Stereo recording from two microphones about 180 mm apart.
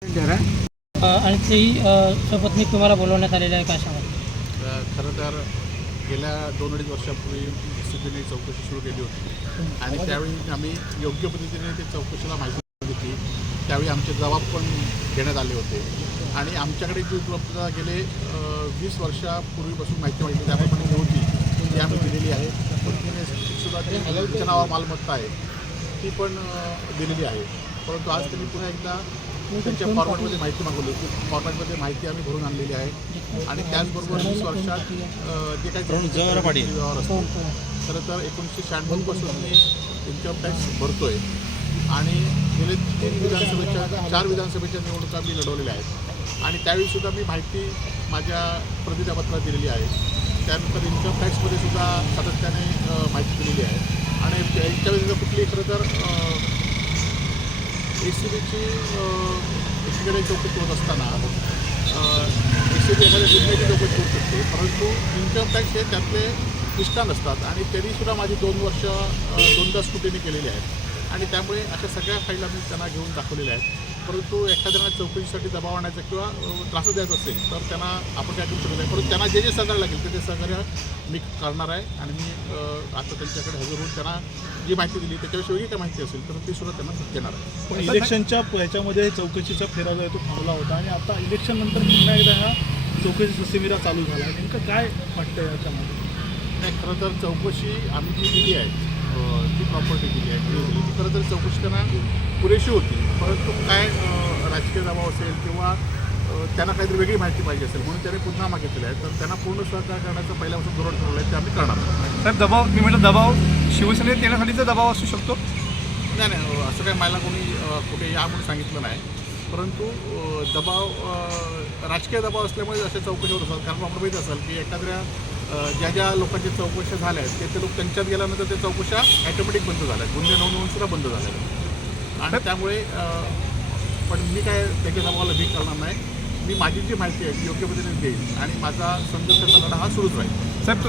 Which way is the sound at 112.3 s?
Centre (ahead or behind).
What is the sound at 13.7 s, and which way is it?
Speech, 10° left (ahead or behind).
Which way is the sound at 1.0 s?
25° right (ahead or behind).